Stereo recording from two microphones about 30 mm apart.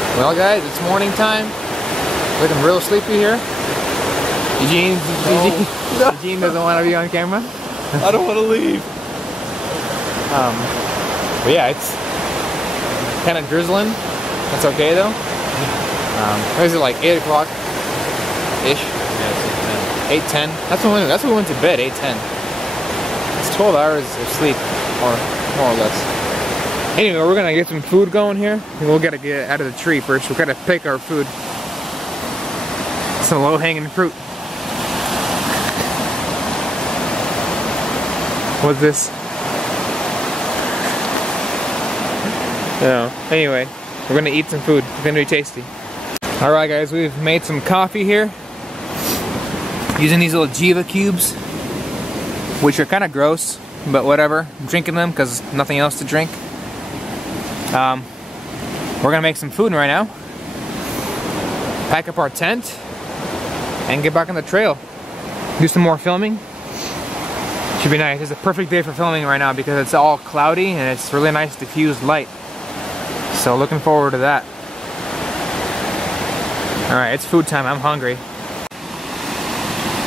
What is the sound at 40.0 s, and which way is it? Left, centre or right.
Waterfall, left.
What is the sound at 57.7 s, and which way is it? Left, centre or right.
Speech, centre.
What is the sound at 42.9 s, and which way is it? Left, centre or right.
Speech, right.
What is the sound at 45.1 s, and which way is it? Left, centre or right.
Speech, right.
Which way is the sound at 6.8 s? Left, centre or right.
Right.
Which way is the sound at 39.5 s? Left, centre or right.
Left.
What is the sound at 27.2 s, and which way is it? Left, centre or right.
Speech, right.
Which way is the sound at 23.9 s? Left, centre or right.
Centre.